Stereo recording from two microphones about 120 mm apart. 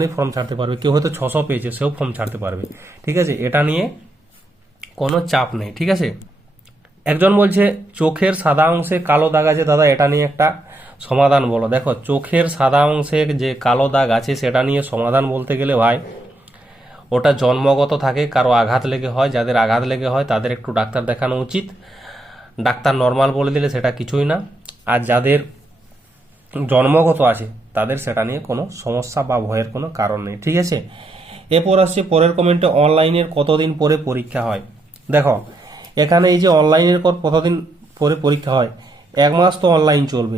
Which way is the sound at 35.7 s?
35° right (ahead or behind).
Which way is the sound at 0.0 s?
30° right (ahead or behind).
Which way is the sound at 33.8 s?
30° right (ahead or behind).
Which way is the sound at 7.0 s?
15° right (ahead or behind).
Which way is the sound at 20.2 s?
5° right (ahead or behind).